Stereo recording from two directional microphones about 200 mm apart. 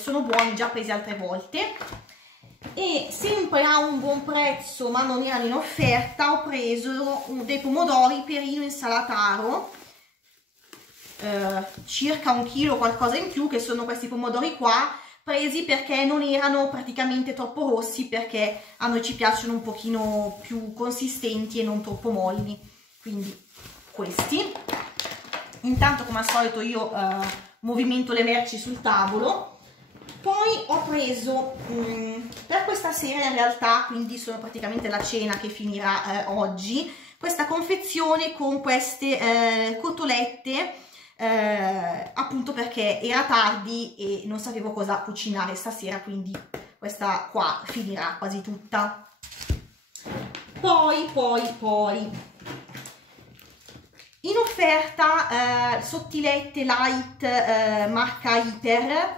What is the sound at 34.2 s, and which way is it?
Speech, centre (ahead or behind).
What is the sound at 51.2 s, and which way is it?
Speech, 25° right (ahead or behind).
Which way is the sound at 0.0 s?
5° left (ahead or behind).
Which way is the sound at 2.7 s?
25° right (ahead or behind).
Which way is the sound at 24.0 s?
5° left (ahead or behind).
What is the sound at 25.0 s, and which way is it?
Dog, 20° left (ahead or behind).